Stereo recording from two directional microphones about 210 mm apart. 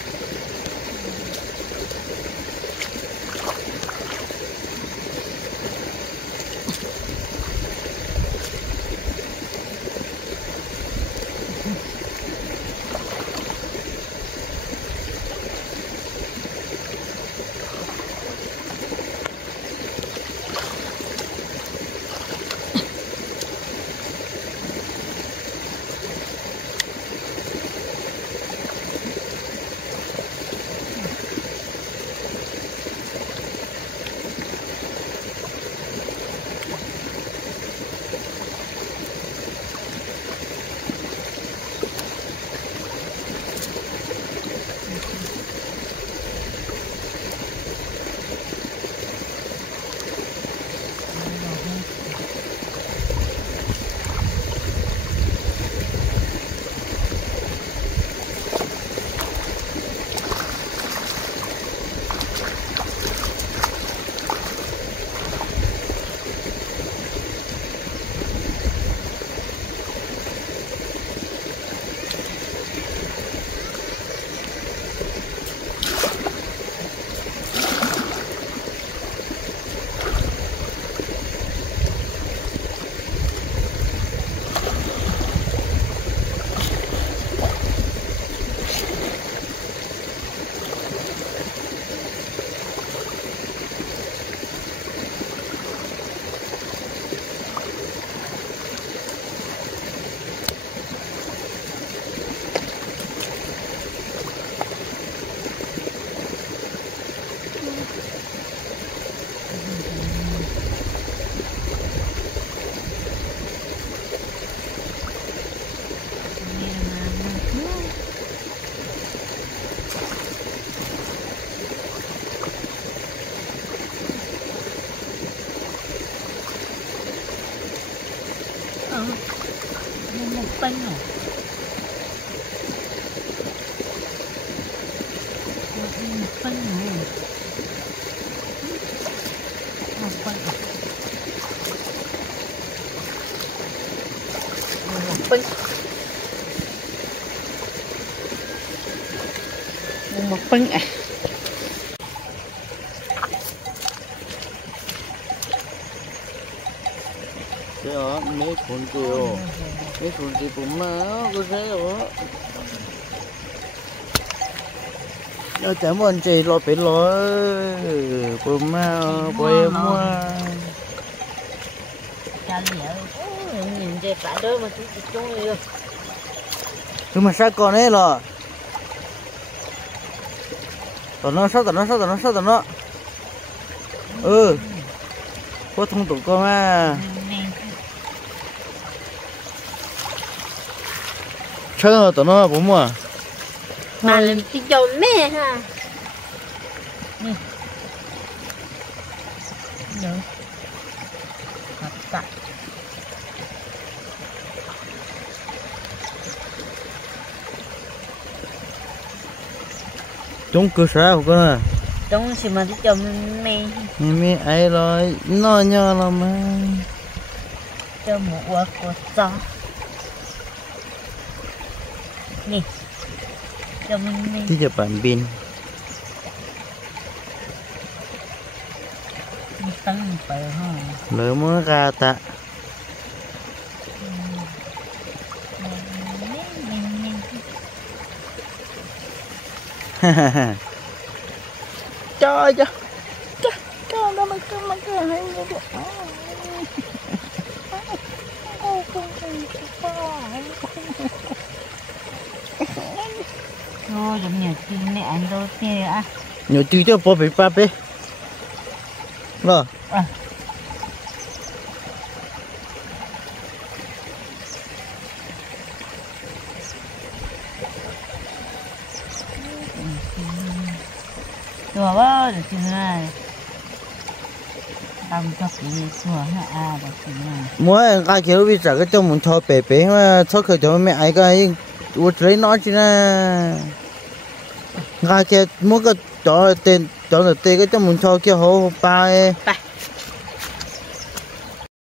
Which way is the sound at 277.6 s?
15° left (ahead or behind).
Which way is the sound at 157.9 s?
20° left (ahead or behind).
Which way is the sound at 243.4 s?
Centre (ahead or behind).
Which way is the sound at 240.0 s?
10° left (ahead or behind).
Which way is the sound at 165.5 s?
15° left (ahead or behind).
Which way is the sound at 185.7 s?
10° left (ahead or behind).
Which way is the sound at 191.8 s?
5° left (ahead or behind).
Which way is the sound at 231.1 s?
10° left (ahead or behind).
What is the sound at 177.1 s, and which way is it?
Speech, 10° left (ahead or behind).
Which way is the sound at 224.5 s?
10° left (ahead or behind).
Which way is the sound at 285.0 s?
15° left (ahead or behind).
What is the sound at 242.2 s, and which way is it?
Speech, centre (ahead or behind).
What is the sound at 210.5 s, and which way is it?
Speech, 10° left (ahead or behind).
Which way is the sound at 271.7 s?
10° right (ahead or behind).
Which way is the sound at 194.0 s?
10° right (ahead or behind).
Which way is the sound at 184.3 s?
10° left (ahead or behind).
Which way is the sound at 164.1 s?
Centre (ahead or behind).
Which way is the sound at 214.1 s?
5° left (ahead or behind).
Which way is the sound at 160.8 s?
25° left (ahead or behind).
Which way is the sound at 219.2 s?
10° right (ahead or behind).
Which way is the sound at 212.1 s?
10° right (ahead or behind).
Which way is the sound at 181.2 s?
10° left (ahead or behind).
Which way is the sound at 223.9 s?
10° right (ahead or behind).